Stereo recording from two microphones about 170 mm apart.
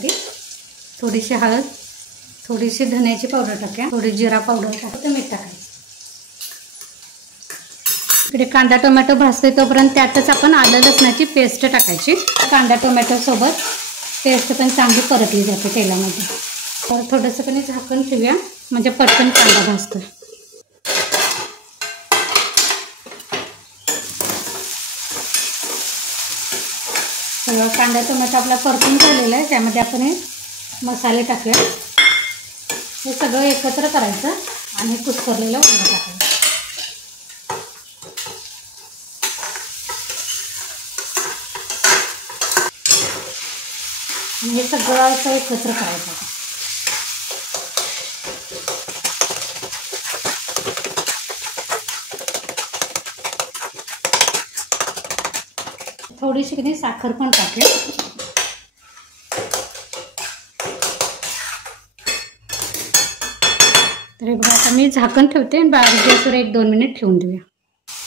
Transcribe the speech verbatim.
थोडीशी हळद, थोडीशी धन्याची पावडर टाका, थोडी जिरा पावडर टाका, मीठ टाकायचं. इकडे कांदा टोमॅटो भाजते तोपर्यंत त्यातच आपण आलं लसणाची पेस्ट टाकायची. कांदा टोमॅटो सोबत पेस्ट पण चांगली परतली जाते तेलामध्ये. तर थोडंसं पण झाकण ठेवूया म्हणजे पटकन कांदा भाजतो. सगळं कांदा टोमॅटो आपला परतून झालेला आहे. त्यामध्ये आपण हे मसाले टाकूया. हे सगळं एकत्र करायचं आणि कुस्करलेलं वांगं टाकायचं. हे सगळं असं एकत्र करायचं. थोडीशी की नाही साखर पण टाकेल. तर बघा आता मी झाकण ठेवते आणि बारीक गॅसवर एक दोन मिनिट ठेवून देऊया.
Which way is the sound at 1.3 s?
90° right.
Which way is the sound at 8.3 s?
90° right.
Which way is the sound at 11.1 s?
90° right.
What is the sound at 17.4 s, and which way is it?
Speech, 65° right (ahead or behind).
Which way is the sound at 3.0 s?
70° right (ahead or behind).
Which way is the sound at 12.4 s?
50° right (ahead or behind).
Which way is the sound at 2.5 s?
90° right.